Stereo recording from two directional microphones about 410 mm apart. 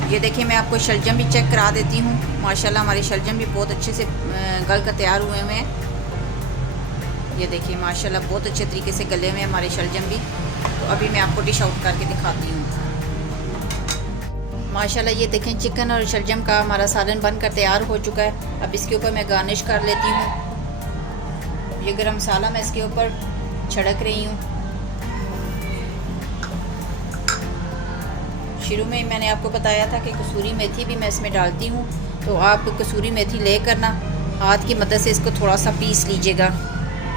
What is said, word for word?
ये देखिए मैं आपको शलजम भी चेक करा देती हूँ। माशाल्लाह हमारे शलजम भी बहुत अच्छे से गल कर तैयार हुए हुए हैं। ये देखिए माशाल्लाह बहुत अच्छे तरीके से गले हुए हैं हमारे शलजम भी। तो अभी मैं आपको डिश आउट करके दिखाती हूँ। माशाल्लाह ये देखें चिकन और शलजम का हमारा सालन बनकर तैयार हो चुका है। अब इसके ऊपर मैं गार्निश कर लेती हूँ। ये गरम मसाला मैं इसके ऊपर छिड़क रही हूँ। शुरू में मैंने आपको बताया था कि कसूरी मेथी भी मैं इसमें डालती हूँ, तो आप कसूरी मेथी ले करना हाथ की मदद से इसको थोड़ा सा पीस लीजिएगा।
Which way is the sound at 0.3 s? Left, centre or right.
Left.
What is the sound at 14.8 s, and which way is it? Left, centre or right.
A woman's voice, left.